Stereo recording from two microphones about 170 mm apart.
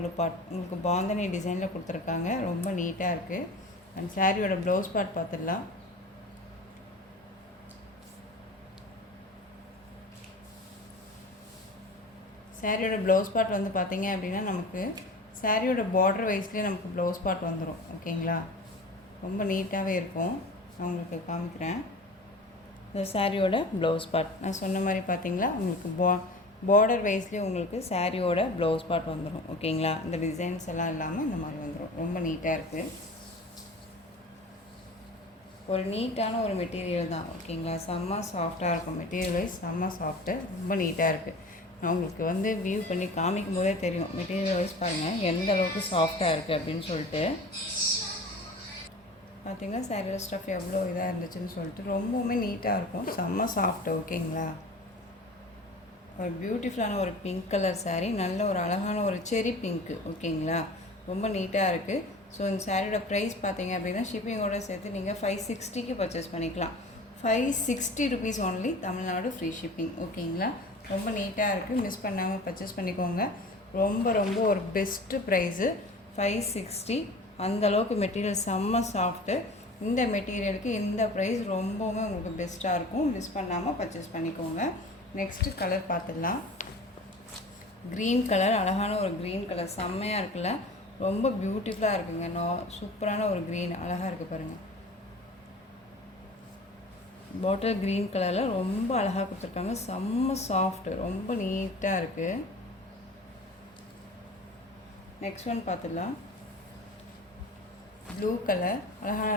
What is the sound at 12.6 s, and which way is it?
Speech, 50° left (ahead or behind).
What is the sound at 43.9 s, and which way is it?
A woman's voice, 40° left (ahead or behind).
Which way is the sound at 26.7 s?
50° left (ahead or behind).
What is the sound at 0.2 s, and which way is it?
Speech, 40° left (ahead or behind).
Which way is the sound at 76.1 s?
40° left (ahead or behind).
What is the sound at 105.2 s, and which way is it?
A woman's voice, 40° left (ahead or behind).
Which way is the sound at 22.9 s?
35° left (ahead or behind).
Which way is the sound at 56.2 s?
45° left (ahead or behind).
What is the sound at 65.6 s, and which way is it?
A woman's voice, 40° left (ahead or behind).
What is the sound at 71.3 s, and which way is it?
A woman's voice, 55° left (ahead or behind).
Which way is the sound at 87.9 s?
45° left (ahead or behind).